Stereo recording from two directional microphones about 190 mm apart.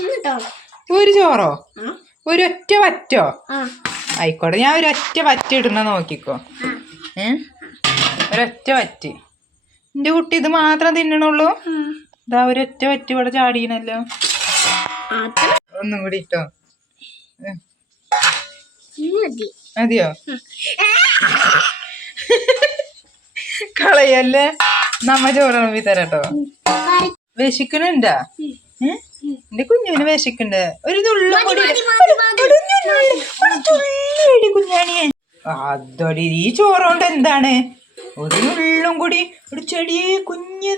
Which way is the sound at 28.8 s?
10° left (ahead or behind).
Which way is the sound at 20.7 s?
40° left (ahead or behind).